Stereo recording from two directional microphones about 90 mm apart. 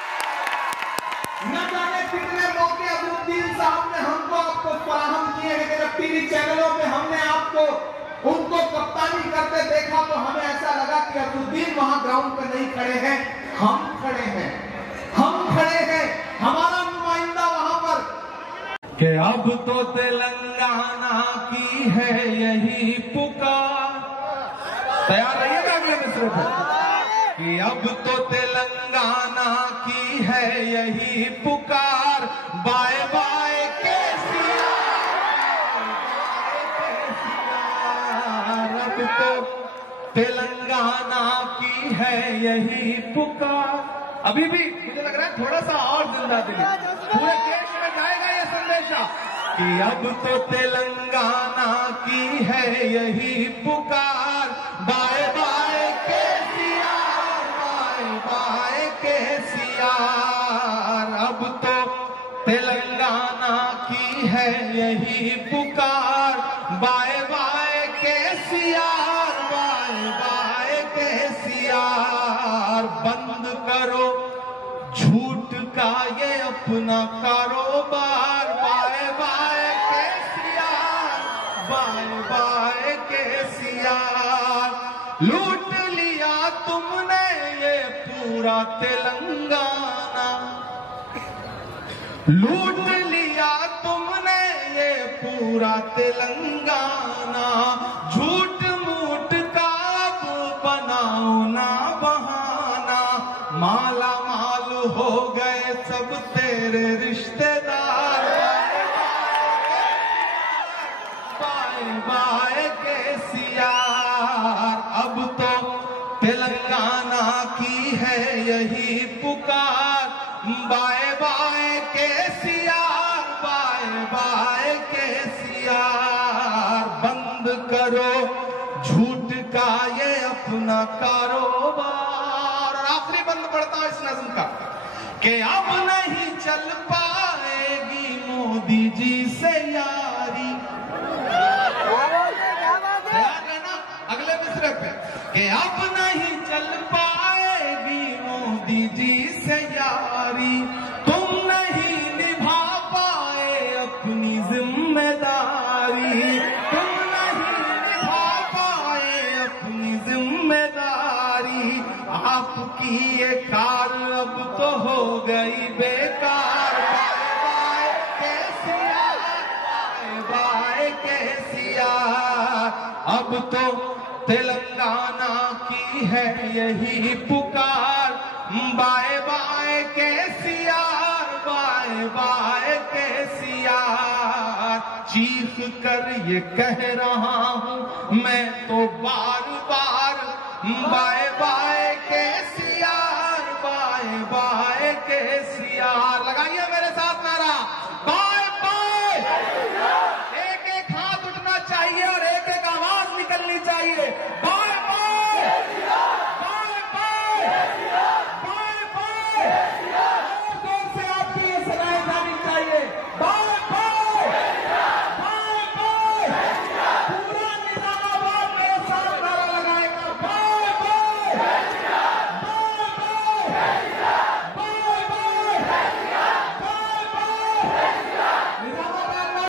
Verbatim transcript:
न जाने कितने मौके अजरुद्दीन साहब ने हमको आपको फराहम किए, लेकिन टीवी चैनलों पे हमने आपको उनको कप्तानी करते देखा तो हमें ऐसा लगा कि अजरुद्दीन वहां ग्राउंड पे नहीं खड़े हैं, हम खड़े हैं, हम खड़े हैं, हमारा नुमाइंदा वहां पर। कि अब तो तेलंगाना की है यही पुकार, तैयार रहिएगा अगले मिसरे पर। कि अब तो तेलंगाना की है यही पुकार, बाय बाय केसीआर, अब तो तेलंगाना की है यही पुकार। अभी भी मुझे लग रहा है थोड़ा सा और जिंदा दिली, पूरे देश में जाएगा ये संदेशा कि अब तो तेलंगाना की है यही पुकार, bye bye KCR, bye bye KCR, अब तो तेलंगाना की है यही पुकार, bye bye KCR, bye bye KCR. बंद करो झूठ का ये अपना कारोबार, bye bye KCR, bye bye KCR. लूट लिया तुमने ये पूरा तेलंगाना, लूट लिया तुमने ये पूरा तेलंगाना, झूठ मूठ का अब बनाओ ना बहाना, माला माल हो गए सब तेरे रिश्तेदार, बाय बाय केसीआर, अब तो तेलंगाना की है यही पुकार, bye bye KCR, bye bye KCR. बंद करो झूठ का ये अपना कारोबार। आखिरी बंद पड़ता है इस नज़्म का कि अब नहीं चल पाएगी मोदी जी से यारी, याद है ना अगले मिसरे पे कि अब नहीं चल पाएगी मोदी जी से यारी, तुम नहीं निभा पाए अपनी जिम्मेदारी, तुम नहीं निभा पाए अपनी जिम्मेदारी, आपकी ये कार अब तो हो गई बेकार, bye bye KCR, bye bye KCR, अब तो तेलंगाना की है यही पुकार, bye bye KCR, bye bye KCR. चीख कर ये कह रहा हूं मैं तो बार बार, bye bye KCR, bye bye KCR. लगाइए मेरे साथ नारा, बाय बाय। एक एक हाथ उठना चाहिए और एक एक आवाज निकलनी चाहिए, bye bye, bye bye, bye bye. जोर जोर से आपकी ये सदाएं जानी चाहिए, बाय बाय, बाय बाय। पूरा निजामाबाद मेरे साथ नारा लगाएगा, bye bye, bye bye, bye bye, bye bye. Nizamabad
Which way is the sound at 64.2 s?
Centre (ahead or behind).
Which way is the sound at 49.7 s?
20° left (ahead or behind).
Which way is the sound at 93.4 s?
15° left (ahead or behind).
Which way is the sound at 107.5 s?
15° left (ahead or behind).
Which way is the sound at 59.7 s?
15° left (ahead or behind).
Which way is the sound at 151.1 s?
20° left (ahead or behind).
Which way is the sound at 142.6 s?
60° left (ahead or behind).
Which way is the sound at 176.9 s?
45° right (ahead or behind).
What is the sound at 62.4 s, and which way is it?
Chant, 15° left (ahead or behind).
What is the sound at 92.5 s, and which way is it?
A man's voice, 15° left (ahead or behind).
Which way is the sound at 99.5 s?
15° left (ahead or behind).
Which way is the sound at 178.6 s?
15° left (ahead or behind).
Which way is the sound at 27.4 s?
15° left (ahead or behind).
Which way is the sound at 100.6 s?
15° left (ahead or behind).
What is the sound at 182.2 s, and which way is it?
Chant, 15° left (ahead or behind).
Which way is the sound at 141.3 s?
Centre (ahead or behind).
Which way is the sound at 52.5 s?
15° left (ahead or behind).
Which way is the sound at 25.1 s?
20° left (ahead or behind).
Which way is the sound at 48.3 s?
20° right (ahead or behind).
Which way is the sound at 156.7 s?
20° left (ahead or behind).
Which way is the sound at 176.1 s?
45° right (ahead or behind).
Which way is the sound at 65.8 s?
5° left (ahead or behind).